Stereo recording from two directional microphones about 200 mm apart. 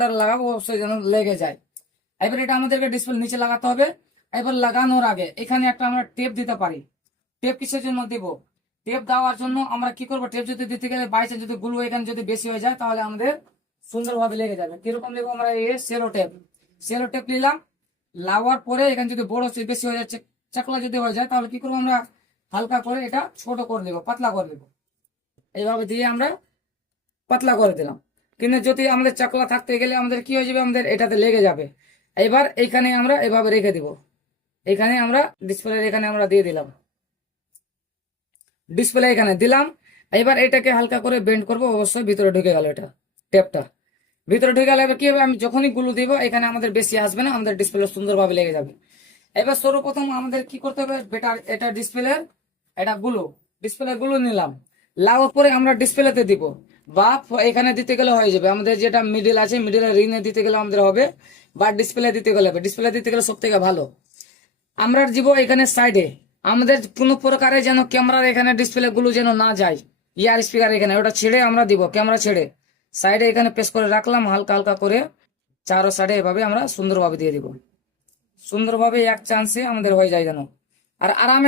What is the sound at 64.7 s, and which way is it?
A woman's voice, 50° left (ahead or behind).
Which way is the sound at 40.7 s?
60° left (ahead or behind).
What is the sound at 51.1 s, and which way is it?
Speech, 40° left (ahead or behind).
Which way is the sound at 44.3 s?
40° left (ahead or behind).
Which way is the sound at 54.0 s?
55° left (ahead or behind).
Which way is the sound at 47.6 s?
55° left (ahead or behind).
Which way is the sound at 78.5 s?
60° left (ahead or behind).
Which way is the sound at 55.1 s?
40° left (ahead or behind).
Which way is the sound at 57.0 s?
55° left (ahead or behind).